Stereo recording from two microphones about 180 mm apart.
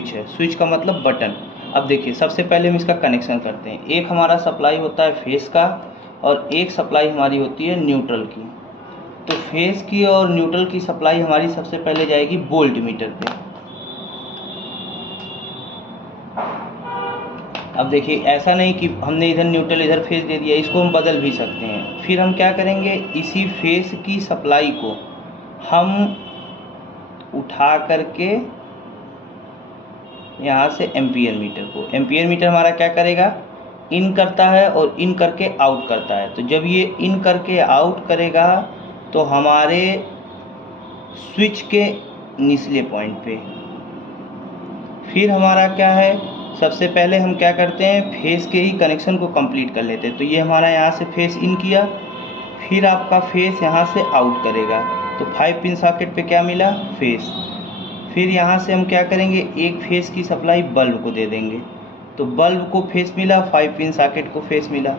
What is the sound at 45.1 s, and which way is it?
Speech, 40° left (ahead or behind).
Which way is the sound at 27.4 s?
40° left (ahead or behind).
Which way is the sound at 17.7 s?
35° left (ahead or behind).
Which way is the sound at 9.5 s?
35° left (ahead or behind).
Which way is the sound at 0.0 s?
45° left (ahead or behind).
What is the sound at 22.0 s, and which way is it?
A man's voice, 40° left (ahead or behind).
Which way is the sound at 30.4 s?
40° left (ahead or behind).